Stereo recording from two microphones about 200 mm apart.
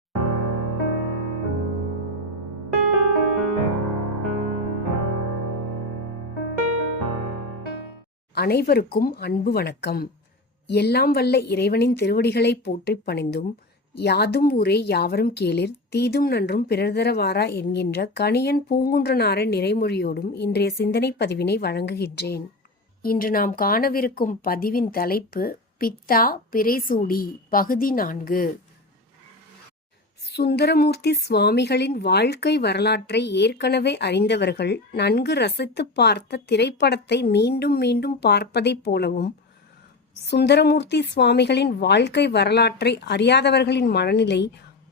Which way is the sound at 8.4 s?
50° left (ahead or behind).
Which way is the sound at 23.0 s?
45° left (ahead or behind).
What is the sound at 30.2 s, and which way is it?
A woman's voice, 55° left (ahead or behind).